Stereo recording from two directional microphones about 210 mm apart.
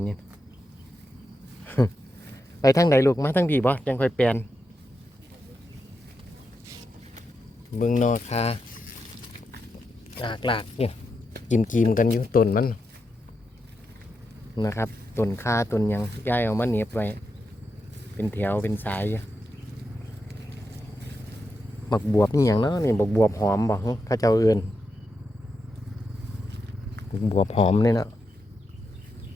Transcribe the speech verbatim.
นี่ไปทางไหนลูกมาทางดีบ่ยังค่อยแปลนเบิ่งนอคาหลากหลากเนี่ยกิมกิมกันอยู่ต้นมันนะครับต้นคาต้นยังย้ายเอามาเน็บไว้เป็นแถวเป็นสายบักบวบนี่อย่างเนาะนี่บักบวบหอมบอกข้าเจ้าเอื่นบักบวบหอมนี่เนาะ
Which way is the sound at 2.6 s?
15° left (ahead or behind).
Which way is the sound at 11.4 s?
35° left (ahead or behind).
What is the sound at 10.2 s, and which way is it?
Speech, 20° left (ahead or behind).